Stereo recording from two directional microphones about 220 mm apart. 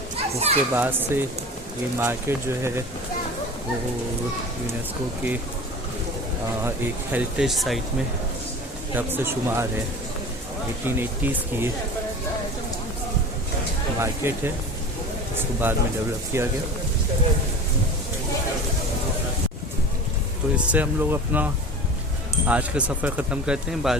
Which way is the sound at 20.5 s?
5° right (ahead or behind).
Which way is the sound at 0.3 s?
30° right (ahead or behind).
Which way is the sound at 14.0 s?
10° right (ahead or behind).